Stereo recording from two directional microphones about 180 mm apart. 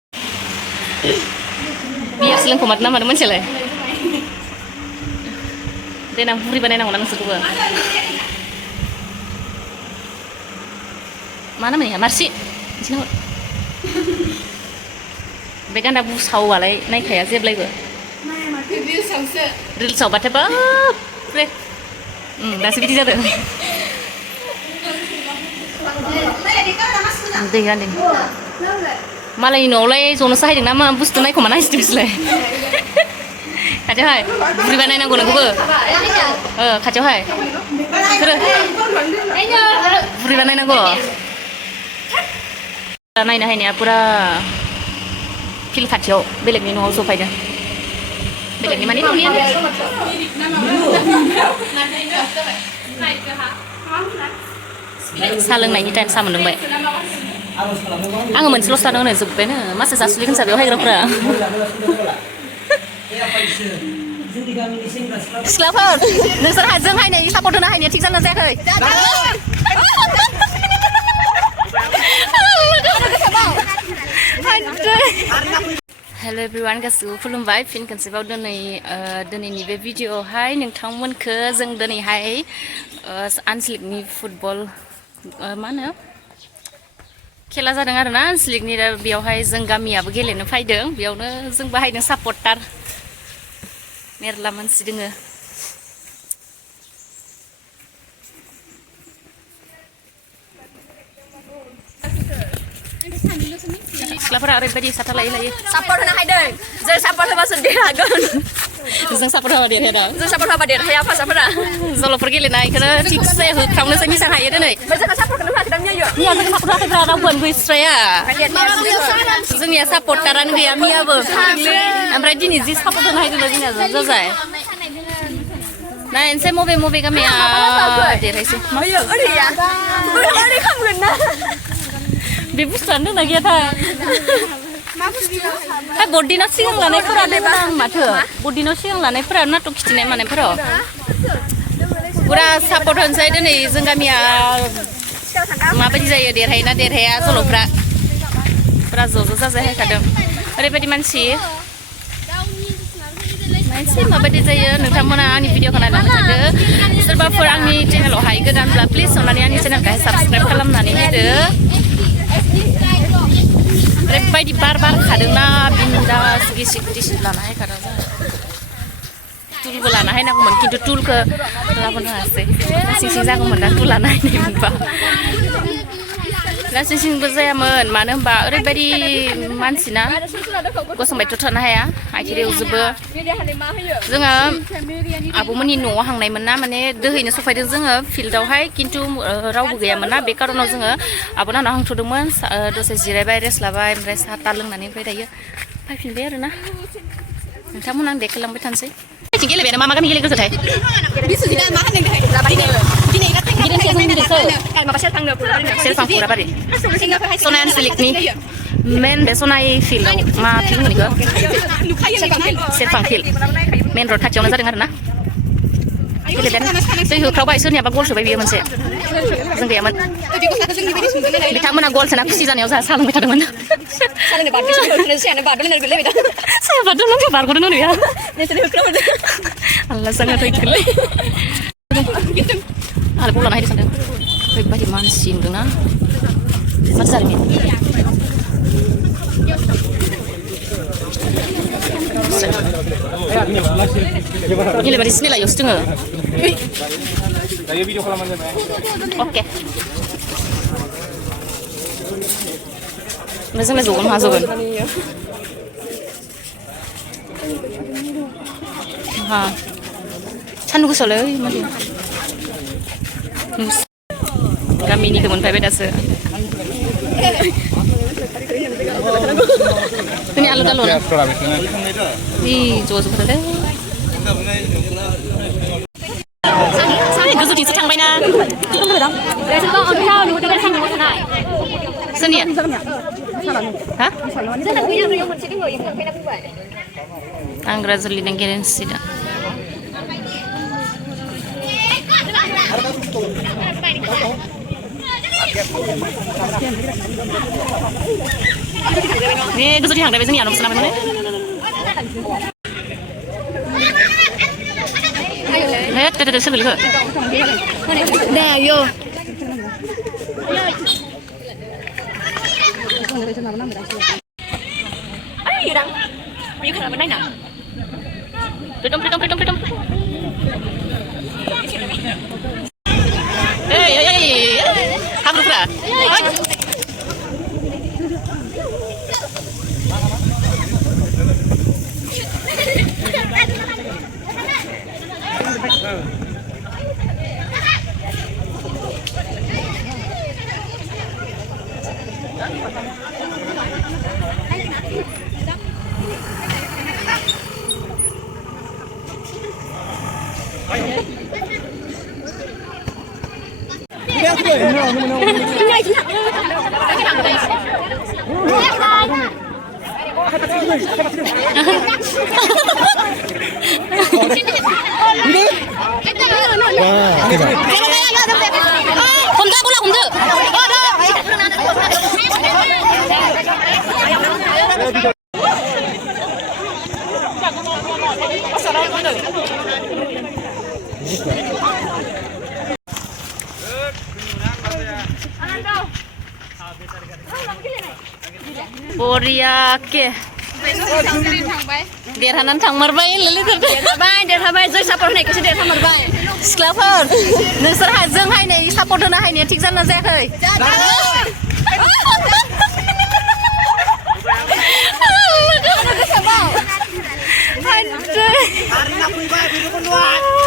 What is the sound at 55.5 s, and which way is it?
A woman's voice, 5° right (ahead or behind).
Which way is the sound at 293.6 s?
45° right (ahead or behind).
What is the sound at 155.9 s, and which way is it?
Speech, 5° left (ahead or behind).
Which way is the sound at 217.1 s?
5° right (ahead or behind).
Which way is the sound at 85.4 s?
5° right (ahead or behind).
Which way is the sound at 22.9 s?
15° right (ahead or behind).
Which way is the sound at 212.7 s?
15° right (ahead or behind).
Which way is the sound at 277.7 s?
10° left (ahead or behind).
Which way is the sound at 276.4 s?
30° right (ahead or behind).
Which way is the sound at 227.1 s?
10° right (ahead or behind).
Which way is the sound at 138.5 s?
Centre (ahead or behind).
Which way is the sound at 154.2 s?
5° right (ahead or behind).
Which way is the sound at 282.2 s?
5° left (ahead or behind).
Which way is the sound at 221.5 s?
15° right (ahead or behind).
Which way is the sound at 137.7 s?
15° left (ahead or behind).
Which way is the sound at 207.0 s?
25° right (ahead or behind).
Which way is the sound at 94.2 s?
Centre (ahead or behind).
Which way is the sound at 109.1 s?
25° left (ahead or behind).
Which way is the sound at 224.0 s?
10° right (ahead or behind).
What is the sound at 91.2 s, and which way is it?
Speech, 5° right (ahead or behind).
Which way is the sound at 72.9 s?
30° left (ahead or behind).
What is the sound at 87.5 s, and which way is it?
Speech, 5° right (ahead or behind).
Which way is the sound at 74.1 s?
15° right (ahead or behind).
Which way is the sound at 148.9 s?
5° left (ahead or behind).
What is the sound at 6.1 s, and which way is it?
A woman's voice, centre (ahead or behind).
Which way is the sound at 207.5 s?
5° right (ahead or behind).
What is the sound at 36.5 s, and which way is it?
A woman's voice, 5° right (ahead or behind).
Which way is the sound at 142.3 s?
5° right (ahead or behind).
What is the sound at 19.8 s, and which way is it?
A woman's voice, centre (ahead or behind).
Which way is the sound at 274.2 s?
55° right (ahead or behind).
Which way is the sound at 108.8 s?
30° left (ahead or behind).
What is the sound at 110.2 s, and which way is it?
Speech, centre (ahead or behind).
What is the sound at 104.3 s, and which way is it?
Speech, 15° left (ahead or behind).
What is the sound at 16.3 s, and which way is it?
A woman's voice, 20° left (ahead or behind).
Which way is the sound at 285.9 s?
50° right (ahead or behind).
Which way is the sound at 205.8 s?
10° right (ahead or behind).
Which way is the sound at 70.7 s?
15° left (ahead or behind).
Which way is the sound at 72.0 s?
Centre (ahead or behind).